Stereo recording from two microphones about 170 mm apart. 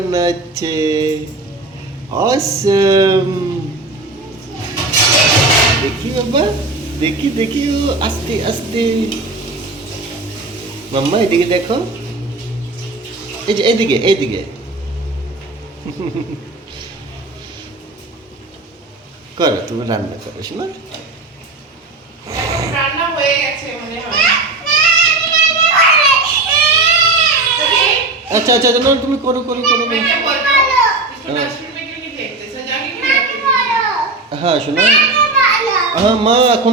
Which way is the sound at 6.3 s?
30° right (ahead or behind).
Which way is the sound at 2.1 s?
20° right (ahead or behind).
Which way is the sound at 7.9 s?
30° right (ahead or behind).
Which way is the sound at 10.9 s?
30° right (ahead or behind).